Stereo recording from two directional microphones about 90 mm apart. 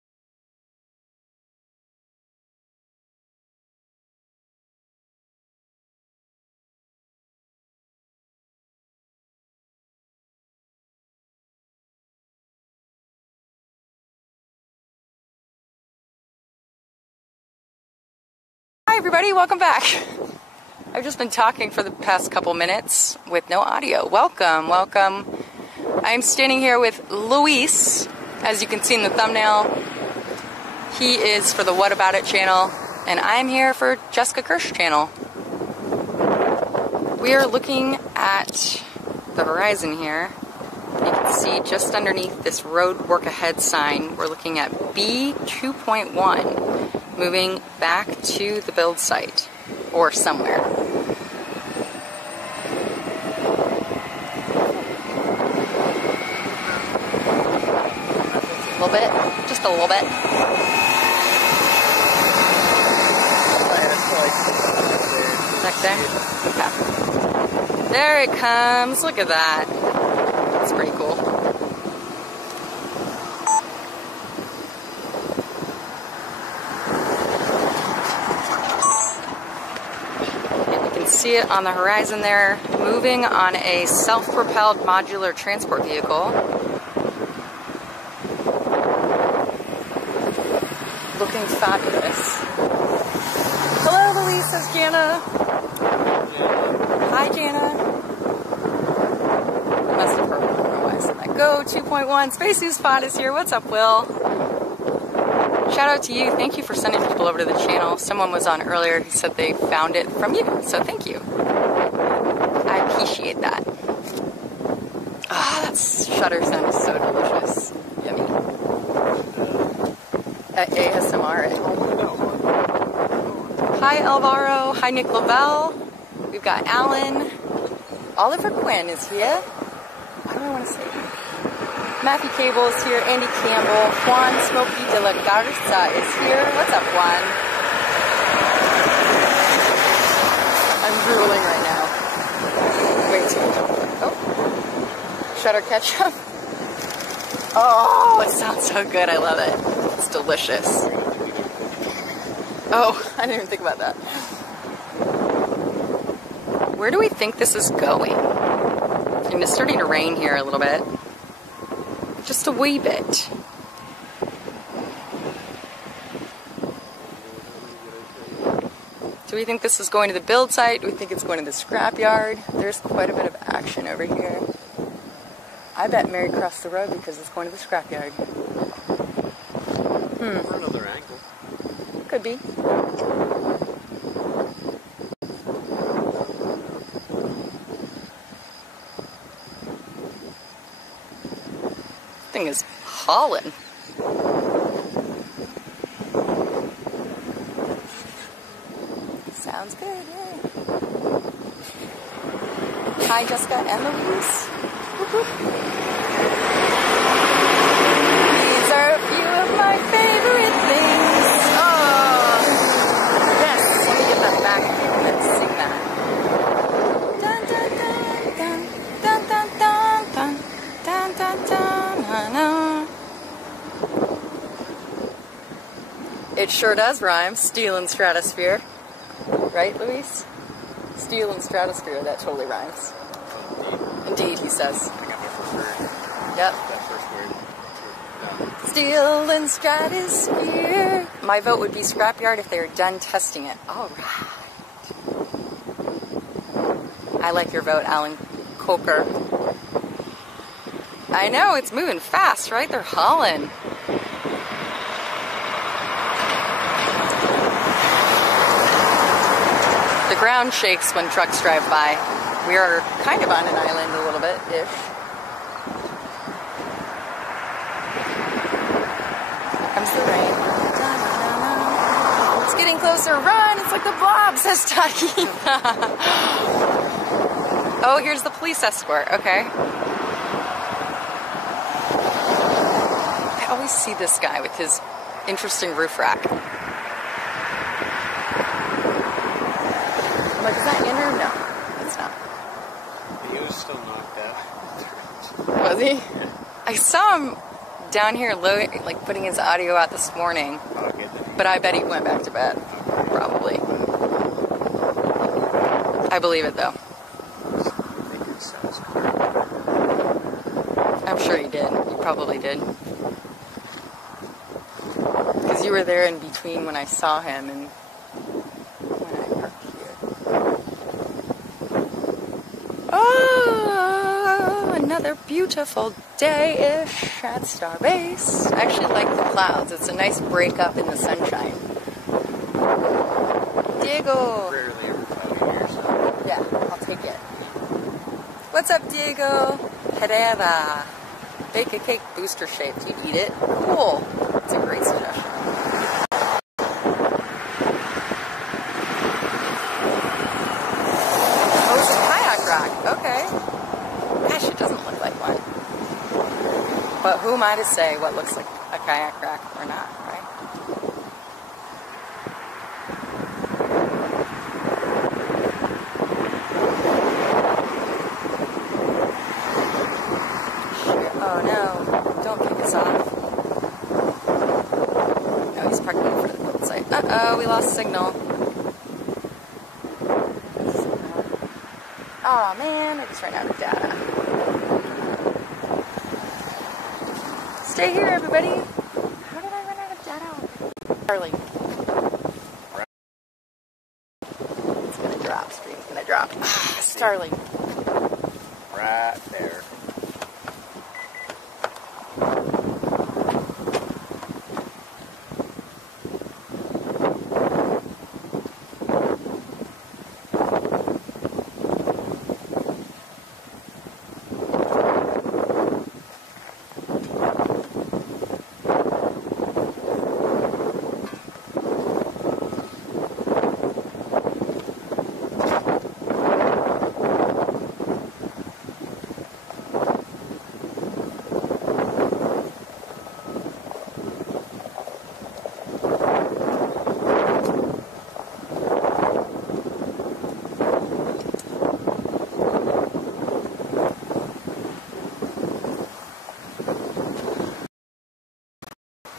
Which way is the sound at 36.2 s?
45° left (ahead or behind).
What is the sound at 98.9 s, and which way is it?
Wind noise, 60° left (ahead or behind).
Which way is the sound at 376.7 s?
20° left (ahead or behind).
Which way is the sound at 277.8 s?
Centre (ahead or behind).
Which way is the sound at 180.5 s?
45° left (ahead or behind).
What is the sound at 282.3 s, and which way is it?
Waves, 40° left (ahead or behind).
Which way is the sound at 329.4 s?
5° left (ahead or behind).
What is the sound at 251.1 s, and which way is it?
Speech, 25° left (ahead or behind).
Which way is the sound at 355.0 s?
35° left (ahead or behind).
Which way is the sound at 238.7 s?
35° left (ahead or behind).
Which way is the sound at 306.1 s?
Centre (ahead or behind).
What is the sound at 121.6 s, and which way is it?
Speech, 50° left (ahead or behind).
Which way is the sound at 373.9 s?
55° left (ahead or behind).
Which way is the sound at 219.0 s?
Centre (ahead or behind).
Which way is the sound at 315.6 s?
15° left (ahead or behind).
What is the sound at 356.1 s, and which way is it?
Wind noise, 45° left (ahead or behind).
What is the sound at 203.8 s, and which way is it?
Vehicle, 20° left (ahead or behind).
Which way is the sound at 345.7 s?
40° left (ahead or behind).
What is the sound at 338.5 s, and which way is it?
Speech, 35° left (ahead or behind).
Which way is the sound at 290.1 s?
40° left (ahead or behind).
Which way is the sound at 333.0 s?
55° left (ahead or behind).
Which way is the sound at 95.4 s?
45° left (ahead or behind).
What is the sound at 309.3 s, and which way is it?
Wind noise, 65° left (ahead or behind).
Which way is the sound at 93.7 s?
40° left (ahead or behind).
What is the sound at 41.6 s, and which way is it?
Speech, centre (ahead or behind).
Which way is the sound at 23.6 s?
Centre (ahead or behind).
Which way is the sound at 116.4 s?
50° left (ahead or behind).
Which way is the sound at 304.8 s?
60° left (ahead or behind).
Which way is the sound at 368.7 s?
40° left (ahead or behind).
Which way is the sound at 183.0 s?
75° left (ahead or behind).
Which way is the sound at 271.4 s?
35° left (ahead or behind).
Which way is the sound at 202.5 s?
20° left (ahead or behind).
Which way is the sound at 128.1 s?
30° left (ahead or behind).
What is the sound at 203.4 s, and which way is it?
Speech, 35° left (ahead or behind).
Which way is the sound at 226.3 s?
30° left (ahead or behind).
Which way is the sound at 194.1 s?
90° left.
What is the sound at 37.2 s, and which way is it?
Speech, 5° left (ahead or behind).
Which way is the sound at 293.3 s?
45° left (ahead or behind).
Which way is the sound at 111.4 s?
45° left (ahead or behind).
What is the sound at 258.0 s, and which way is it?
Vehicle, 40° left (ahead or behind).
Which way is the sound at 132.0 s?
25° left (ahead or behind).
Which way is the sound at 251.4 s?
5° left (ahead or behind).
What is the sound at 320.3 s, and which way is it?
Vehicle, 50° left (ahead or behind).